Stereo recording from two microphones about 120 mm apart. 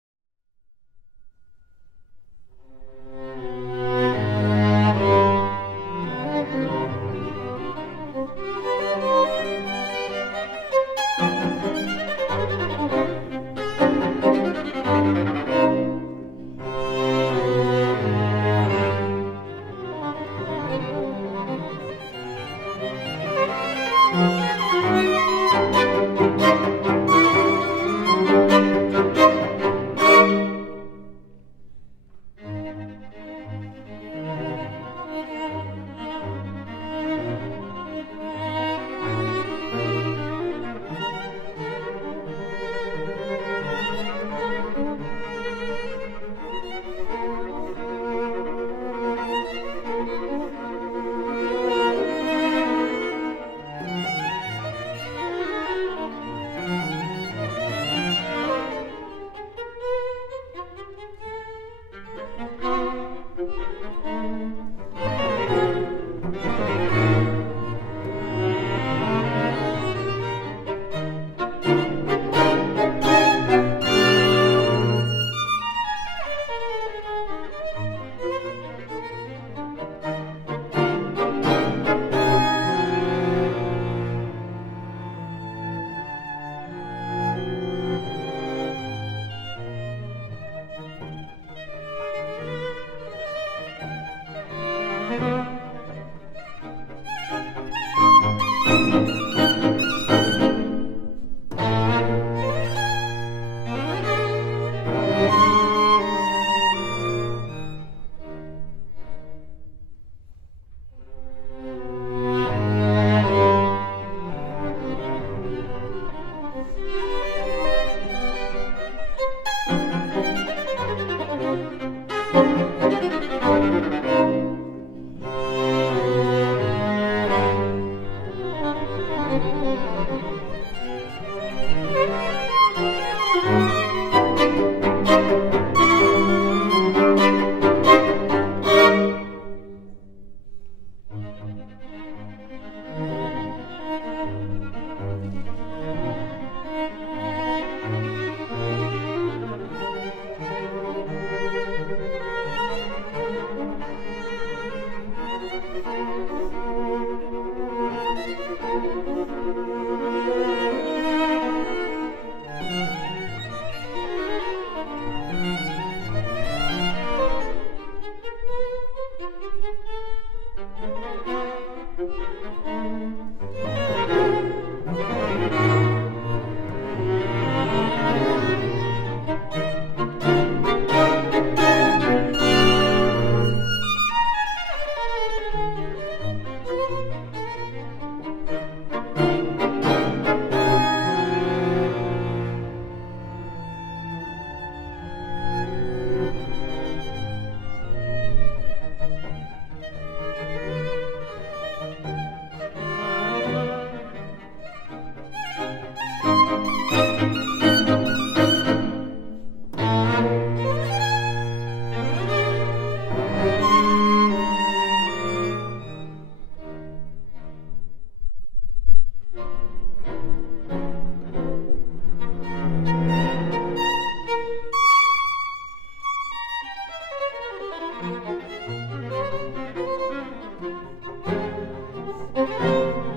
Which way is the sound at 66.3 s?
Centre (ahead or behind).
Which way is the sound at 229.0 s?
Centre (ahead or behind).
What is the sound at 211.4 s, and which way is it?
Music, 25° left (ahead or behind).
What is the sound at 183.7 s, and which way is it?
Violin, 40° right (ahead or behind).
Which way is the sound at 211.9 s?
Centre (ahead or behind).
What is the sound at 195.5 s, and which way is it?
Music, 15° left (ahead or behind).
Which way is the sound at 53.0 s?
15° left (ahead or behind).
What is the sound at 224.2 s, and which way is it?
Violin, 50° right (ahead or behind).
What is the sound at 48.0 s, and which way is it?
Music, 25° left (ahead or behind).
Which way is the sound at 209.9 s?
35° right (ahead or behind).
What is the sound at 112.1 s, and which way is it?
Cello, 35° right (ahead or behind).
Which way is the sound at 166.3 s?
45° right (ahead or behind).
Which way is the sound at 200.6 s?
Centre (ahead or behind).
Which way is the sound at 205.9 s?
45° right (ahead or behind).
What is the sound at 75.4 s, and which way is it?
Violin, 45° right (ahead or behind).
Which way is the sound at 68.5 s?
10° left (ahead or behind).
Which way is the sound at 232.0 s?
45° right (ahead or behind).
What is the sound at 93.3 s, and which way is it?
Violin, 50° right (ahead or behind).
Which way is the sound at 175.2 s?
5° left (ahead or behind).